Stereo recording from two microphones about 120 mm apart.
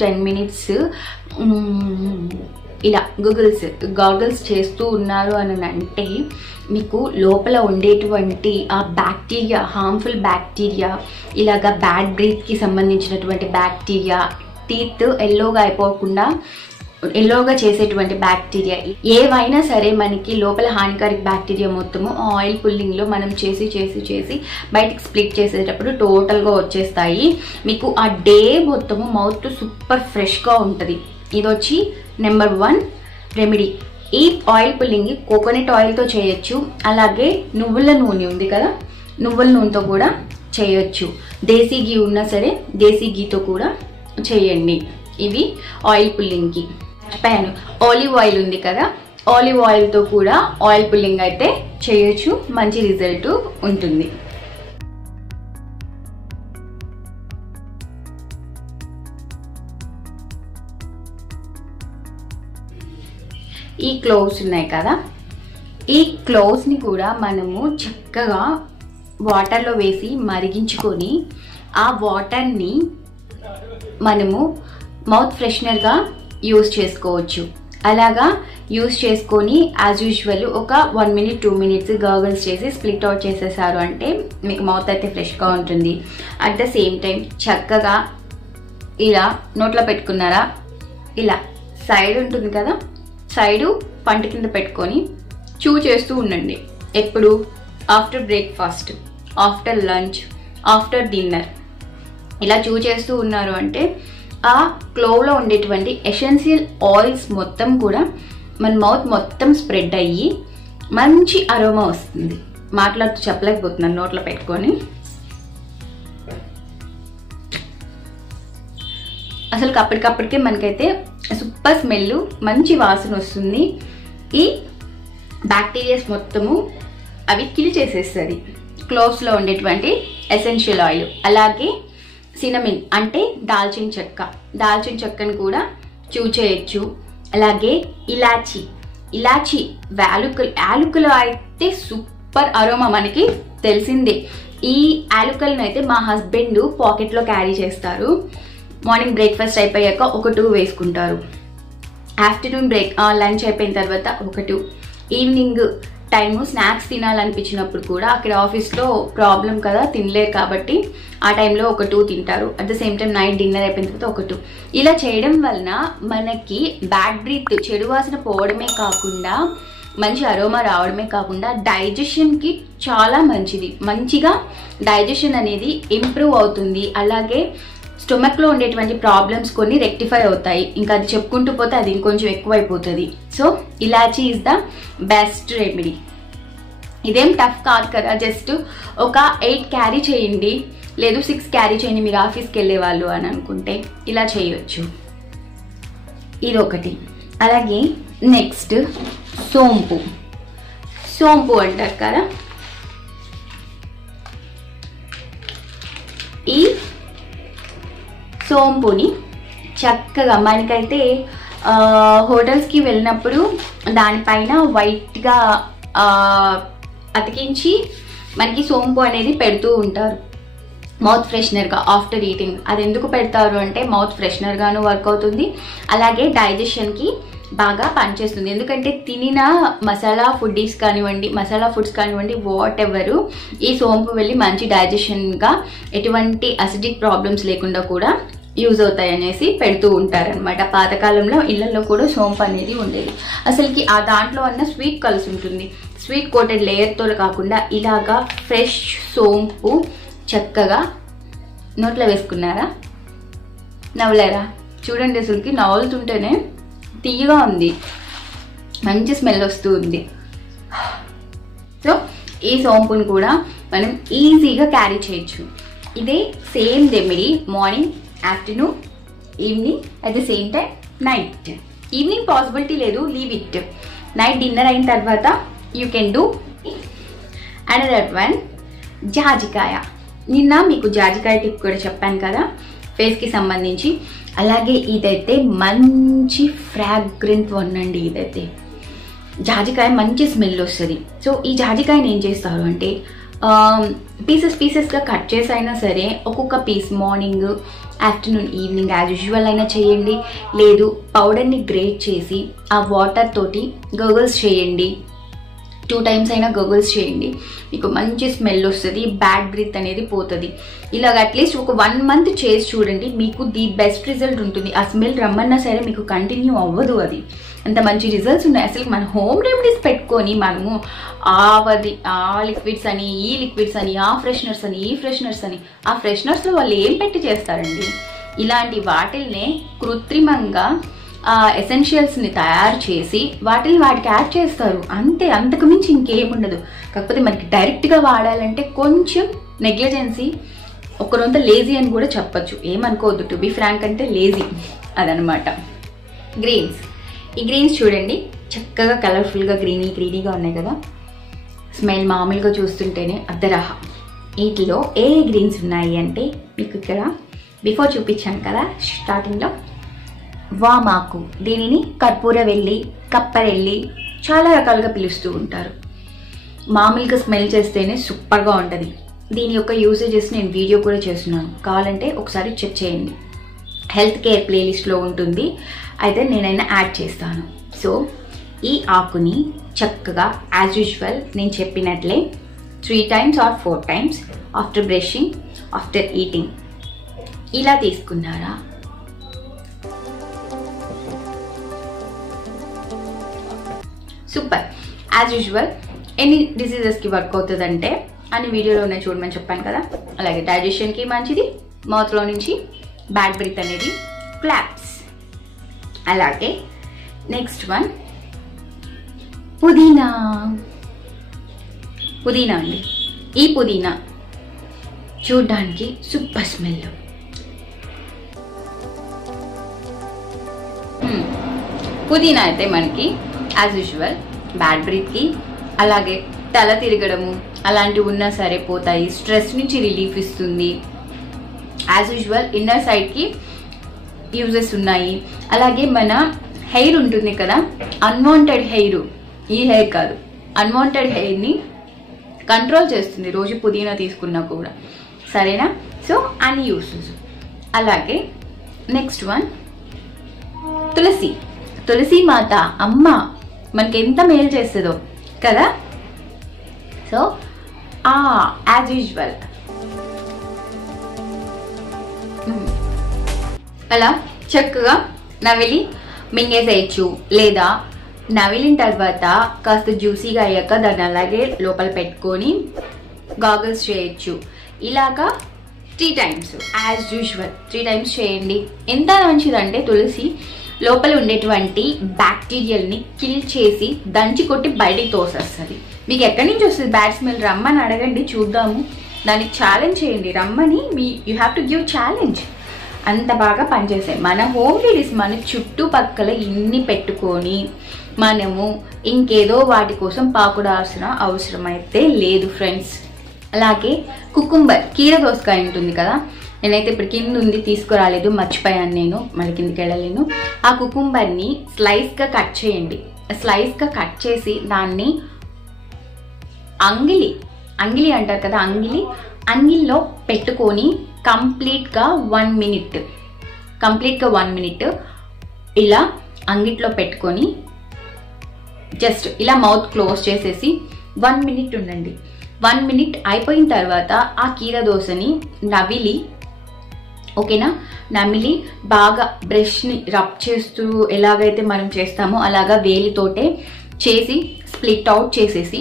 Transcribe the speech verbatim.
Ten minutes ఇలా Google's goggles చేస్తూ ఉన్నారు అని అంటే మీకు లోపల ఉండేటువంటి ఆ బ్యాక్టీరియా, హార్మ్ఫుల్ బ్యాక్టీరియా, ఇలాగా బ్యాడ్ బ్రీత్కి సంబంధించినటువంటి బ్యాక్టీరియా, టీత్ ఎల్లోగా అయిపోకుండా ఎల్లోగా చేసేటువంటి బ్యాక్టీరియా, ఏవైనా సరే మనకి లోపల హానికారక బ్యాక్టీరియా మొత్తము ఆయిల్ పుల్లింగ్లో మనం చేసి చేసి చేసి బయటికి స్ప్లిట్ చేసేటప్పుడు టోటల్గా వచ్చేస్తాయి. మీకు ఆ డే మొత్తము మౌత్ సూపర్ ఫ్రెష్గా ఉంటుంది. ఇది వచ్చి నెంబర్ వన్ రెమెడీ. ఈ ఆయిల్ పుల్లింగ్ కోకోనట్ ఆయిల్తో చేయొచ్చు, అలాగే నువ్వుల నూనె ఉంది కదా, నువ్వుల నూనెతో కూడా చేయొచ్చు. దేశీ గీ ఉన్నా సరే దేశీ గీతో కూడా చేయండి. ఇవి ఆయిల్ పుల్లింగ్కి. చెప్పాను ఆలివ్ ఆయిల్ ఉంది కదా, ఆలివ్ ఆయిల్తో కూడా ఆయిల్ పుల్లింగ్ అయితే చేయొచ్చు, మంచి రిజల్ట్ ఉంటుంది. ఈ క్లోవ్స్ ఉన్నాయి కదా, ఈ క్లోవ్స్ని కూడా మనము చక్కగా వాటర్లో వేసి మరిగించుకొని ఆ వాటర్ని మనము మౌత్ ఫ్రెషనర్గా యూజ్ చేసుకోవచ్చు. అలాగా యూజ్ చేసుకొని యాజ్ యూజువల్ ఒక one minute two minutes goggles చేసి స్ప్లిట్ అవుట్ చేసేసారు అంటే మీకు మౌత్ అయితే ఫ్రెష్గా ఉంటుంది. అట్ ద సేమ్ టైం చక్కగా ఇలా నోట్లో పెట్టుకున్నారా, ఇలా సైడ్ ఉంటుంది కదా, సైడు పంట కింద పెట్టుకొని చూ చేస్తూ ఉండండి. ఎప్పుడు after breakfast, after lunch, after dinner ఇలా చూ చేస్తూ ఉన్నారు అంటే ఆ క్లోవ్లో ఉండేటువంటి ఎసెన్షియల్ ఆయిల్స్ మొత్తం కూడా మన మౌత్ మొత్తం స్ప్రెడ్ అయ్యి మంచి అరోమా వస్తుంది. మాట్లాడుతూ చెప్పలేకపోతున్నాను నోట్లో పెట్టుకొని. అసలు అప్పటికప్పటికే మనకైతే సూపర్ స్మెల్, మంచి వాసన వస్తుంది. ఈ బ్యాక్టీరియాస్ మొత్తము అవి కిల్ చేసేస్తుంది క్లోవ్స్లో ఉండేటువంటి ఎసెన్షియల్ ఆయిల్. అలాగే సినమిన్ అంటే దాల్చిన చెక్క, దాల్చిన చెక్కను కూడా చూ చేయొచ్చు. అలాగే ఇలాచి, ఇలాచి యాలుకలు, యాలుకలు అయితే సూపర్ అరోమా మనకి తెలిసిందే. ఈ యాలుకలను అయితే మా హస్బెండ్ పాకెట్లో క్యారీ చేస్తారు. మార్నింగ్ బ్రేక్ఫాస్ట్ అయిపోయాక ఒక టూ వేసుకుంటారు, ఆఫ్టర్నూన్ బ్రేక్ లంచ్ అయిపోయిన తర్వాత ఒక టూ, ఈవినింగ్ టైము స్నాక్స్ తినాలనిపించినప్పుడు కూడా అక్కడ ఆఫీస్లో ప్రాబ్లం కదా తినలేరు కాబట్టి ఆ టైంలో ఒక టూ తింటారు. At the same time night dinner అయిపోయిన తర్వాత ఒక టూ. ఇలా చేయడం వలన మనకి బ్యాడ్ బ్రీత్, చెడు వాసన పోవడమే కాకుండా మంచి అరోమా రావడమే కాకుండా డైజెషన్కి చాలా మంచిది. మంచిగా డైజెషన్ అనేది ఇంప్రూవ్ అవుతుంది. అలాగే స్టొమక్లో ఉండేటువంటి ప్రాబ్లమ్స్ కొన్ని రెక్టిఫై అవుతాయి. ఇంకా అది చెప్పుకుంటూ పోతే అది ఇంకొంచెం ఎక్కువైపోతుంది. So elaichi is the best remedy. ఇదేం టఫ్ కాదు కదా, జస్ట్ ఒక ఎయిట్ క్యారీ చేయండి, లేదు సిక్స్ క్యారీ చేయండి మీరు ఆఫీస్కి వెళ్ళే వాళ్ళు అని అనుకుంటే ఇలా చేయొచ్చు. ఇది ఒకటి. అలాగే నెక్స్ట్ సోంపు. సోంపు అంటారు కదా, ఈ సోంపుని చక్కగా మనకైతే హోటల్స్కి వెళ్ళినప్పుడు దానిపైన వైట్గా అతికించి మనకి సోంపు అనేది పెడుతూ ఉంటారు మౌత్ ఫ్రెషనర్గా ఆఫ్టర్ ఈటింగ్. అది ఎందుకు పెడతారు అంటే మౌత్ ఫ్రెషనర్గాను వర్క్ అవుతుంది, అలాగే డైజెషన్కి బాగా పనిచేస్తుంది. ఎందుకంటే తినిన మసాలా ఫుడ్స్ కానివ్వండి, మసాలా ఫుడ్స్ కానివ్వండి, వాట్ ఎవరు ఈ సోంపు వెళ్ళి మంచి డైజెషన్గా ఎటువంటి అసిడిక్ ప్రాబ్లమ్స్ లేకుండా కూడా యూజ్ అవుతాయి అనేసి పెడుతూ ఉంటారనమాట. పాతకాలంలో ఇళ్లలో కూడా సోంపు అనేది ఉండేది. అసలుకి ఆ దాంట్లో అన్న స్వీట్ కలిసి ఉంటుంది. స్వీట్ కోటెడ్ లేయర్తో కాకుండా ఇలాగా ఫ్రెష్ సోంపు చక్కగా నోట్లో వేసుకున్నారా, నవ్వలేరా? చూడండి అసలుకి నవ్వులుతుంటేనే తీయగా ఉంది, మంచి స్మెల్ వస్తూ ఉంది. సో ఈ సోంపుని కూడా మనం ఈజీగా క్యారీ చేయొచ్చు. ఇదే same remedy morning, afternoon, evening, at the same time night. Evening possibility లేదు, లీవ్ ఇట్. నైట్ డిన్నర్ అయిన తర్వాత you can do Another one, జాజికాయ. నిన్న మీకు జాజికాయ టిప్ కూడా చెప్పాను కదా ఫేస్ కి సంబంధించి. అలాగే ఇదైతే మంచి ఫ్రాగ్రెంట్ వన్ అండి. ఇదైతే జాజికాయ మంచి స్మెల్ వస్తుంది. సో ఈ జాజికాయని ఏం చేస్తారు అంటే పీసెస్ పీసెస్గా కట్ చేసి అయినా సరే ఒక్కొక్క piece morning, afternoon, evening as usual అయినా చేయండి. లేదు పౌడర్ని గ్రేట్ చేసి ఆ వాటర్ తోటి గర్గల్స్ చేయండి. టూ టైమ్స్ అయినా గర్గల్స్ చేయండి. మీకు మంచి స్మెల్ వస్తుంది, బ్యాడ్ బ్రీత్ అనేది పోతుంది. ఇలాగ అట్లీస్ట్ ఒక వన్ మంత్ చేసి చూడండి, మీకు ది బెస్ట్ రిజల్ట్ ఉంటుంది. ఆ స్మెల్ రమ్మన్నా సరే మీకు కంటిన్యూ అవ్వదు. అది అంత మంచి రిజల్ట్స్ ఉన్నాయి. అసలు మన హోమ్ రెమెడీస్ పెట్టుకొని మనము ఆవది ఆ లిక్విడ్స్ అని, ఈ లిక్విడ్స్ అని, ఆ ఫ్రెషనర్స్ అని, ఈ ఫ్రెషనర్స్ అని, ఆ ఫ్రెషనర్స్లో వాళ్ళు ఏం పెట్టి చేస్తారండి? ఇలాంటి వాటిల్నే కృత్రిమంగా ఎసెన్షియల్స్ని తయారు చేసి వాటిని వాటికి యాడ్ చేస్తారు. అంతే, అంతకు మించి ఇంకేముండదు. కాకపోతే మనకి డైరెక్ట్గా వాడాలంటే కొంచెం నెగ్లిజెన్సీ, ఒకరంతా లేజీ అని కూడా చెప్పచ్చు. ఏమనుకోవద్దు, టు బి ఫ్రాంక్ అంటే లేజీ అదనమాట. గ్రీన్స్, ఈ గ్రీన్స్ చూడండి చక్కగా కలర్ఫుల్గా గ్రీనీ గ్రీనీగా ఉన్నాయి కదా. స్మెల్ మామూలుగా చూస్తుంటేనే అద్దరహ. వీటిలో ఏ గ్రీన్స్ ఉన్నాయి అంటే మీకు ఇక్కడ బిఫోర్ చూపించాను కదా స్టార్టింగ్లో, వామాకు, దీనిని కర్పూరవెల్లి, కప్పరెల్లి చాలా రకాలుగా పిలుస్తూ ఉంటారు. మామూలుగా స్మెల్ చేస్తేనే సూపర్గా ఉంటుంది. దీని యొక్క యూసేజెస్ నేను వీడియో కూడా చేస్తున్నాను, కావాలంటే ఒకసారి చెక్ చేయండి. హెల్త్ కేర్ ప్లేలిస్ట్లో ఉంటుంది, అయితే నేనైనా యాడ్ చేస్తాను. సో ఈ ఆకుని చక్కగా యాజ్ యూజువల్ నేను చెప్పినట్లే three times are four times after brushing, after eating ఇలా తీసుకున్నారా, super. As usual any డిసీజెస్కి work అవుతుందంటే అని వీడియోలోనే చూడమని చెప్పాను కదా. అలాగే డైజెషన్కి మంచిది, మౌత్లో నుంచి బ్యాడ్ బ్రీత్ అనేది క్లాప్స్. అలాగే నెక్స్ట్ వన్ పుదీనా. పుదీనా అండి, ఈ పుదీనా చూడ్డానికి సూపర్ స్మెల్. పుదీనా అయితే మనకి యాజ్ యూజువల్ బ్యాడ్ బ్రీత్కి, అలాగే తల తిరగడము అలాంటివి ఉన్నా సరే పోతాయి. స్ట్రెస్ నుంచి రిలీఫ్ ఇస్తుంది. యాజ్ యూజువల్ ఇన్నర్ సైడ్కి యూజెస్ ఉన్నాయి. అలాగే మన హెయిర్ ఉంటుంది కదా, అన్వాంటెడ్ హెయిర్, ఈ హెయిర్ కాదు, అన్వాంటెడ్ హెయిర్ని కంట్రోల్ చేస్తుంది రోజు పుదీనా తీసుకున్నా కూడా, సరేనా? సో అన్ని యూసెస్. అలాగే నెక్స్ట్ వన్ తులసి. తులసి మాత అమ్మ మనకి ఎంత మేలు చేస్తుందో కదా. సో యాజ్ యూజువల్ అలా చక్కగా నవిలి మింగేసేయచ్చు. లేదా నవిలిన తర్వాత కాస్త జ్యూసీగా అయ్యాక దాన్ని అలాగే లోపల పెట్టుకొని గాగల్స్ చేయొచ్చు. ఇలాగా three times as usual three times చేయండి. ఎంత మంచిదంటే తులసి లోపల ఉండేటువంటి బ్యాక్టీరియాల్ని కిల్ చేసి దంచి కొట్టి బయటికి తోసేస్తుంది. మీకు ఎక్కడి నుంచి వస్తుంది బ్యాడ్ స్మెల్? రమ్మని అడగండి, చూద్దాము. దానికి ఛాలెంజ్ చేయండి, రమ్మని. Me you have to give challenge. అంత బాగా పనిచేస్తాయి. మన హోమ్ రెమెడీస్ మన చుట్టుపక్కల ఇన్ని పెట్టుకొని మనము ఇంకేదో వాటి కోసం పాకుడాల్సిన అవసరం అయితే లేదు ఫ్రెండ్స్. అలాగే కుకుంబర్, కీర దోసకాయ ఉంటుంది కదా, నేనైతే ఇప్పుడు కింద ఉంది తీసుకురాలేదు, మర్చిపోయాను నేను, మళ్ళీ కిందకి వెళ్ళలేను. ఆ కుకుంబర్ని స్లైస్గా కట్ చేయండి. స్లైస్గా కట్ చేసి దాన్ని అంగిలి అంగిలి అంటారు కదా, అంగిలి అంగిల్లో పెట్టుకొని కంప్లీట్గా వన్ మినిట్ కంప్లీట్గా వన్ మినిట్ ఇలా అంగిట్లో పెట్టుకొని జస్ట్ ఇలా మౌత్ క్లోజ్ చేసేసి వన్ మినిట్ ఉండండి. వన్ మినిట్ అయిపోయిన తర్వాత ఆ కీర దోసని నవిలి, ఓకేనా, నమిలి బాగా బ్రష్ని రబ్ చేస్తూ ఎలాగైతే మనం చేస్తామో అలాగా వేలితోటే చేసి స్ప్లిట్ అవుట్ చేసేసి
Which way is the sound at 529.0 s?
10° right (ahead or behind).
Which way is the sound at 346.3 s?
Centre (ahead or behind).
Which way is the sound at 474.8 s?
10° right (ahead or behind).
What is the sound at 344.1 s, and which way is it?
Speech, 10° right (ahead or behind).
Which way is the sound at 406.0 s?
15° right (ahead or behind).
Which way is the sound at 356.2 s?
Centre (ahead or behind).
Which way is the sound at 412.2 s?
10° right (ahead or behind).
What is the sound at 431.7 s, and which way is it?
A woman's voice, 20° right (ahead or behind).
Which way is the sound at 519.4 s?
10° right (ahead or behind).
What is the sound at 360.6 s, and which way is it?
A woman's voice, 15° right (ahead or behind).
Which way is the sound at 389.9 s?
Centre (ahead or behind).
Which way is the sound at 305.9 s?
5° right (ahead or behind).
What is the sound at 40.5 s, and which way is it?
Speech, 10° right (ahead or behind).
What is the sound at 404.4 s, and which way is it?
Speech, 15° right (ahead or behind).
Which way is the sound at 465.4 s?
10° right (ahead or behind).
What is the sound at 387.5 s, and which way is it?
A woman's voice, 10° right (ahead or behind).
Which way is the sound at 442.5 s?
10° right (ahead or behind).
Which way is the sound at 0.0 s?
5° right (ahead or behind).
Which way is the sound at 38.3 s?
25° right (ahead or behind).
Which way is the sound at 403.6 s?
Centre (ahead or behind).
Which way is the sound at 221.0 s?
5° right (ahead or behind).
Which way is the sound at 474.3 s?
10° right (ahead or behind).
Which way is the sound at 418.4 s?
Centre (ahead or behind).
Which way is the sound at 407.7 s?
15° right (ahead or behind).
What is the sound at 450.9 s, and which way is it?
A woman's voice, 15° right (ahead or behind).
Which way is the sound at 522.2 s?
10° right (ahead or behind).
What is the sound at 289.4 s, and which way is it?
A woman's voice, 10° right (ahead or behind).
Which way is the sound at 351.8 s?
5° right (ahead or behind).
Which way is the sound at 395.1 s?
10° right (ahead or behind).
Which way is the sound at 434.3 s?
10° right (ahead or behind).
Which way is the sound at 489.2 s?
15° right (ahead or behind).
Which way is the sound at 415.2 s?
10° right (ahead or behind).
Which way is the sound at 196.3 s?
20° right (ahead or behind).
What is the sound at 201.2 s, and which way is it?
A woman's voice, 5° right (ahead or behind).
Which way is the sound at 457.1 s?
10° right (ahead or behind).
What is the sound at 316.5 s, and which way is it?
A woman's voice, 20° right (ahead or behind).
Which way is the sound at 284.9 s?
20° right (ahead or behind).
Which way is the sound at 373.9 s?
10° right (ahead or behind).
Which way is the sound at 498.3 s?
5° right (ahead or behind).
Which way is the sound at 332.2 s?
5° right (ahead or behind).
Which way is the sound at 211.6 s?
15° right (ahead or behind).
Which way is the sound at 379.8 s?
10° right (ahead or behind).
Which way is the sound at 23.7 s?
10° right (ahead or behind).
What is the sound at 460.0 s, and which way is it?
Rain on surface, centre (ahead or behind).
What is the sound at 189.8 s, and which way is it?
A woman's voice, 10° right (ahead or behind).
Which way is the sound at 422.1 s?
5° right (ahead or behind).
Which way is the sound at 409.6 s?
10° right (ahead or behind).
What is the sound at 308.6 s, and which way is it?
A woman's voice, 5° right (ahead or behind).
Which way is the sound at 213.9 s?
10° right (ahead or behind).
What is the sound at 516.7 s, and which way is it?
A woman's voice, 10° right (ahead or behind).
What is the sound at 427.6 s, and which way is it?
A woman's voice, 5° right (ahead or behind).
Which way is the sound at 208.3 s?
15° right (ahead or behind).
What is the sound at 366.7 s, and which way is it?
A woman's voice, 10° right (ahead or behind).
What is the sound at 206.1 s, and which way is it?
Music, 15° right (ahead or behind).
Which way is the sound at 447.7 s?
15° right (ahead or behind).